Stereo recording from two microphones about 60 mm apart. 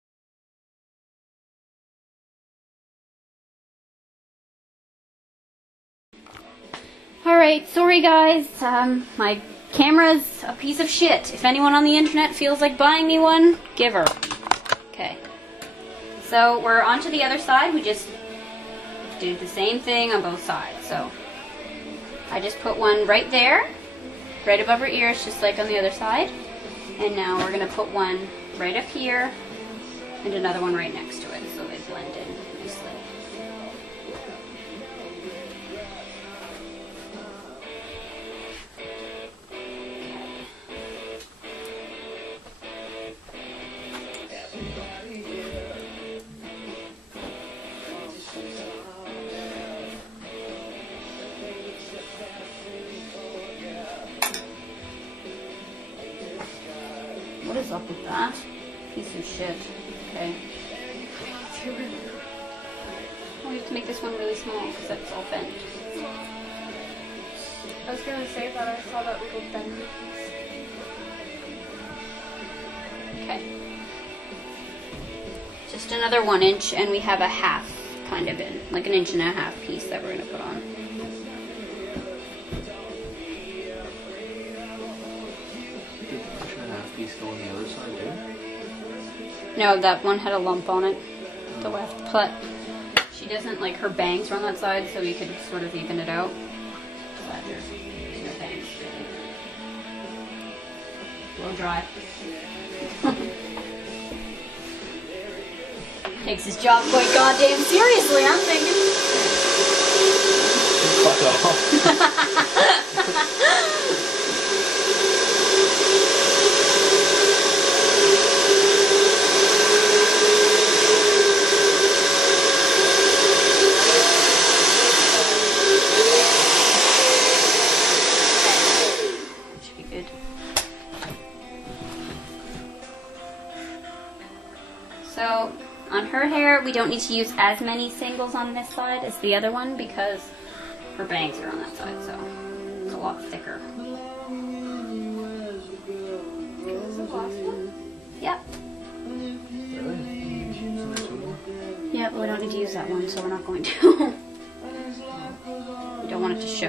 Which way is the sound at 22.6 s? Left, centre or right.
Centre.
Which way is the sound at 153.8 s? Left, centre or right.
Centre.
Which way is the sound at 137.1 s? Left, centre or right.
Right.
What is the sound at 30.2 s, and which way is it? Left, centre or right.
A woman's voice, centre.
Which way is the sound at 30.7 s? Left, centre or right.
Centre.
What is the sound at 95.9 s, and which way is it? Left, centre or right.
A woman's voice, centre.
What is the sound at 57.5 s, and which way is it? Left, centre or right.
Speech, right.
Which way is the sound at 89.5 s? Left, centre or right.
Centre.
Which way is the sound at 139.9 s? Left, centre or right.
Centre.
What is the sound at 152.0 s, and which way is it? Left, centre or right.
A woman's voice, right.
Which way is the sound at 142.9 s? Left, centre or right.
Centre.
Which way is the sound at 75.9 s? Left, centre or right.
Centre.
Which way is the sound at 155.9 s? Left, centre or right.
Centre.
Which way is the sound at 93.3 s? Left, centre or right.
Centre.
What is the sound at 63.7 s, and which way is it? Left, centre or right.
A woman's voice, centre.